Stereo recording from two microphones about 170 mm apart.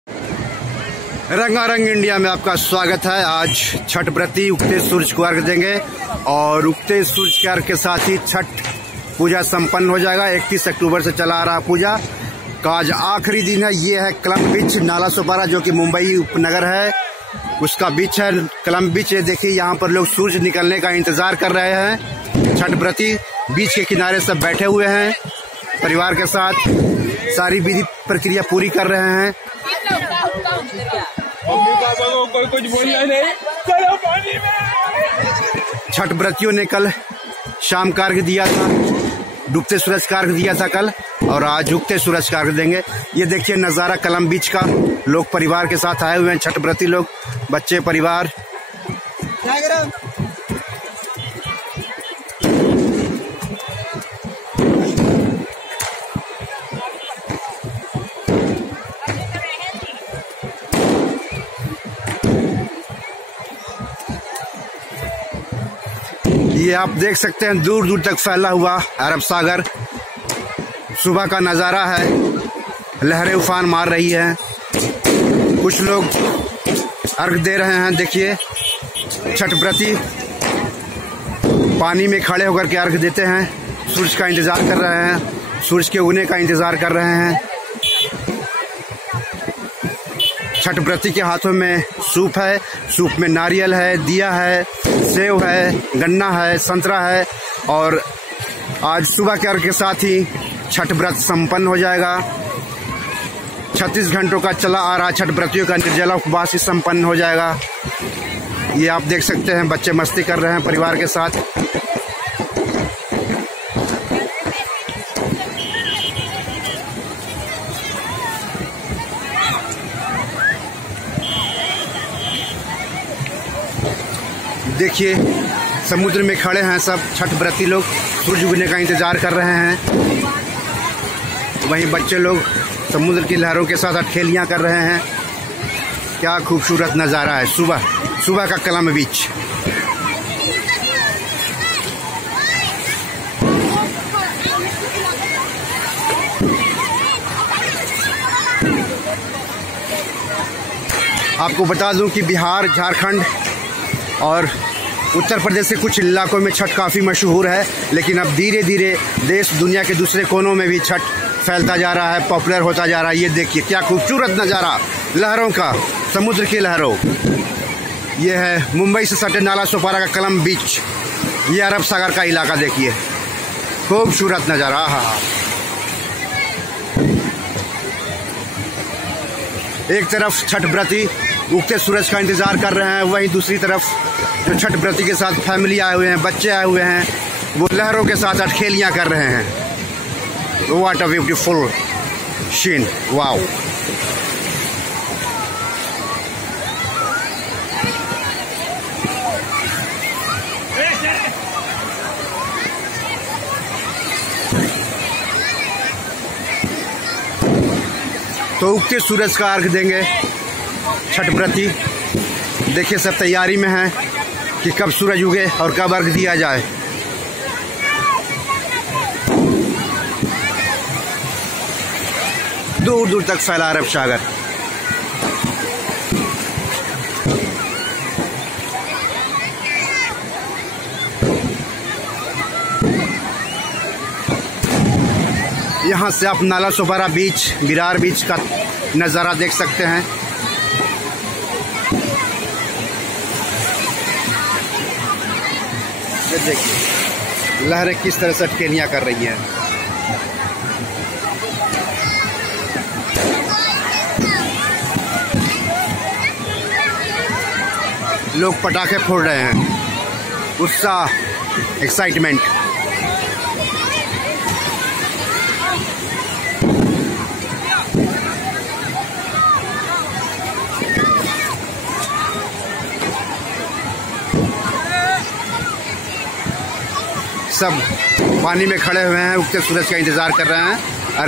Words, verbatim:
रंगारंग इंडिया में आपका स्वागत है। आज छठ व्रती उगते सूरज को अर्घ देंगे और उगते सूरज के अर्घ के साथ ही छठ पूजा संपन्न हो जाएगा। इकतीस अक्टूबर से चला आ रहा पूजा का आज आखिरी दिन है। ये है कलम बीच नालासोपारा, जो कि मुंबई उपनगर है, उसका बीच है कलम बीच। ये देखिए यहाँ पर लोग सूरज निकलने का इंतजार कर रहे हैं। छठ व्रती बीच के किनारे सब बैठे हुए हैं परिवार के साथ, सारी विधि प्रक्रिया पूरी कर रहे हैं। कोई कुछ बोलना नहीं, चलो पानी में। छठ व्रतियों ने कल शाम का अर्घ दिया था, डूबते सूरज का अर्घ दिया था कल, और आज उगते सूरज का अर्घ देंगे। ये देखिए नजारा कलम बीच का, लोग परिवार के साथ आए हुए हैं, छठ व्रती लोग, बच्चे, परिवार। ये आप देख सकते हैं दूर दूर तक फैला हुआ अरब सागर। सुबह का नजारा है, लहरें उफान मार रही हैं, कुछ लोग अर्घ दे रहे हैं। देखिए छठ व्रती पानी में खड़े होकर के अर्घ देते हैं, सूरज का इंतजार कर रहे हैं, सूरज के उगने का इंतजार कर रहे हैं। छठ व्रती के हाथों में सूप है, सूप में नारियल है, दिया है, सेव है, गन्ना है, संतरा है, और आज सुबह के अर्घ के साथ ही छठ व्रत संपन्न हो जाएगा। छत्तीस घंटों का चला आ रहा छठ व्रतियों का निर्जला उपवास ही संपन्न हो जाएगा। ये आप देख सकते हैं बच्चे मस्ती कर रहे हैं परिवार के साथ। देखिए समुद्र में खड़े हैं सब छठ व्रती लोग, सूरज उगने का इंतजार कर रहे हैं। वहीं बच्चे लोग समुद्र की लहरों के साथ अटखेलियां कर रहे हैं। क्या खूबसूरत नज़ारा है सुबह सुबह का कलम बीच। आपको बता दूं कि बिहार, झारखंड और उत्तर प्रदेश के कुछ इलाकों में छठ काफ़ी मशहूर है, लेकिन अब धीरे धीरे देश दुनिया के दूसरे कोनों में भी छठ फैलता जा रहा है, पॉपुलर होता जा रहा है। ये देखिए क्या खूबसूरत नज़ारा लहरों का, समुद्र की लहरों। ये है मुंबई से सटे नालासोपारा का कलम बीच, ये अरब सागर का इलाका। देखिए खूबसूरत नज़ारा। हाँ, एक तरफ छठ व्रती उगते सूरज का इंतजार कर रहे हैं, वहीं दूसरी तरफ जो छठ व्रती के साथ फैमिली आए हुए हैं, बच्चे आए हुए हैं, वो लहरों के साथ अटखेलियां कर रहे हैं। What a beautiful scene, wow. तो उगते सूरज का अर्घ देंगे छठ व्रती। देखिए सब तैयारी में हैं कि कब सूरज उगे और कब अर्घ दिया जाए। दूर दूर तक फैला अरब सागर। यहाँ से आप नालासोपारा बीच, विरार बीच का नज़ारा देख सकते हैं। ये देखिए लहरें किस तरह से अटखेलियां कर रही हैं। लोग पटाखे फोड़ रहे हैं, उत्साह, एक्साइटमेंट। सब पानी में खड़े हुए हैं, उगते सूरज का इंतजार कर रहे हैं।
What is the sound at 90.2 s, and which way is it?
Music, centre (ahead or behind).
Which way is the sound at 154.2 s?
5° right (ahead or behind).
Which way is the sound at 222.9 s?
Centre (ahead or behind).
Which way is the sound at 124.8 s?
Centre (ahead or behind).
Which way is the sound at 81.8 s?
10° right (ahead or behind).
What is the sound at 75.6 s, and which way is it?
Speech, 10° right (ahead or behind).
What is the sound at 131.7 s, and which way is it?
Speech, 5° right (ahead or behind).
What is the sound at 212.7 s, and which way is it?
Speech, centre (ahead or behind).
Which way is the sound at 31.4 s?
20° left (ahead or behind).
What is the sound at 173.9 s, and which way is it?
Speech, 5° right (ahead or behind).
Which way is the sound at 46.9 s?
10° right (ahead or behind).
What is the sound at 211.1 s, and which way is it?
Speech, centre (ahead or behind).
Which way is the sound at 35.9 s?
5° right (ahead or behind).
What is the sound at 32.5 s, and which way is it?
A man's voice, 50° left (ahead or behind).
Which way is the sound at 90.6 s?
Centre (ahead or behind).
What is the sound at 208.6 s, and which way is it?
Speech, 5° right (ahead or behind).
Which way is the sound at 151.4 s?
5° right (ahead or behind).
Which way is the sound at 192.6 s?
5° right (ahead or behind).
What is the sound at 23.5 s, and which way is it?
A man's voice, centre (ahead or behind).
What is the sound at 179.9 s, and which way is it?
Speech, centre (ahead or behind).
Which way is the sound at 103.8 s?
10° right (ahead or behind).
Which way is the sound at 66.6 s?
5° right (ahead or behind).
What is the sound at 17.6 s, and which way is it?
Speech, centre (ahead or behind).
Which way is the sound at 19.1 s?
15° right (ahead or behind).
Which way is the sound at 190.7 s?
5° right (ahead or behind).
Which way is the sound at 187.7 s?
5° right (ahead or behind).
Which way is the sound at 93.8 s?
5° right (ahead or behind).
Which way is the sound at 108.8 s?
5° right (ahead or behind).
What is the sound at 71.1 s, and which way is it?
A man's voice, 10° right (ahead or behind).